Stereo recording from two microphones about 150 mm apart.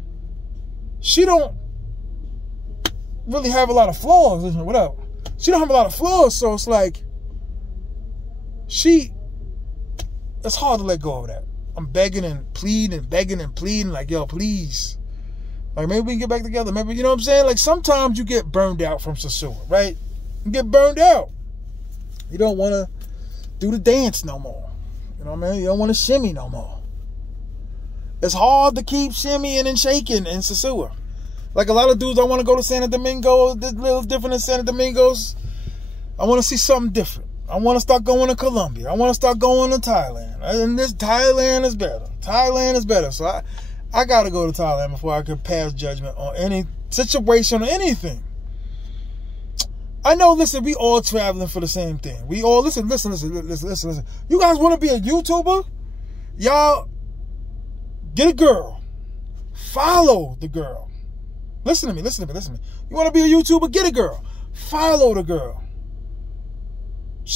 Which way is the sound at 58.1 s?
5° right (ahead or behind).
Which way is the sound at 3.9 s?
25° right (ahead or behind).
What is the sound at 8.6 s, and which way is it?
Speech, 5° right (ahead or behind).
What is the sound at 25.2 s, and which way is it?
A man's voice, 20° left (ahead or behind).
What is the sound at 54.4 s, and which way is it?
Speech, 10° right (ahead or behind).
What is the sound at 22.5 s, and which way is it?
Speech, 20° left (ahead or behind).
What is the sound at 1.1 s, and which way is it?
Speech, 5° right (ahead or behind).